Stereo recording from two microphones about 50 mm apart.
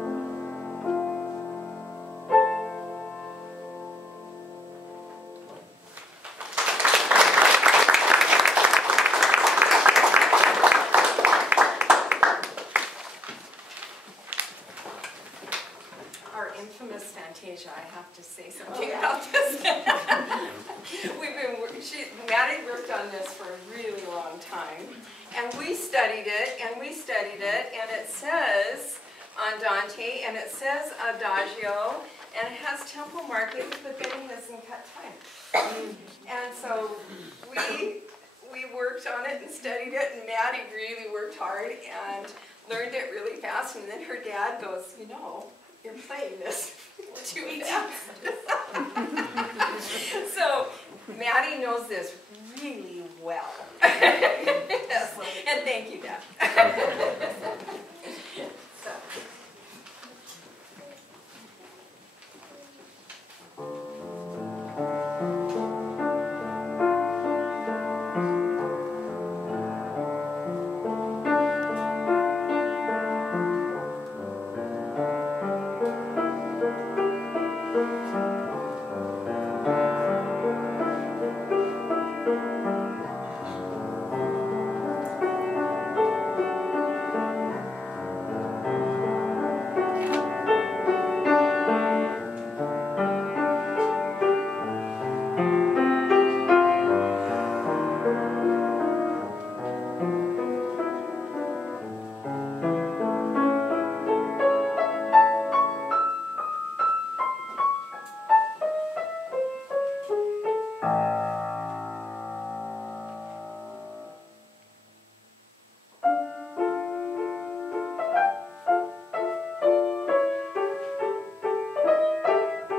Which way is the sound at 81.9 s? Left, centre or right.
Centre.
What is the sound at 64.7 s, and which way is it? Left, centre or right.
Music, centre.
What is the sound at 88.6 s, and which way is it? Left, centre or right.
Music, centre.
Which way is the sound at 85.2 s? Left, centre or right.
Centre.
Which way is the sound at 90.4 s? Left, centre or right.
Centre.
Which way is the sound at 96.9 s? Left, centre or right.
Centre.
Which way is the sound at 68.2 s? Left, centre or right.
Centre.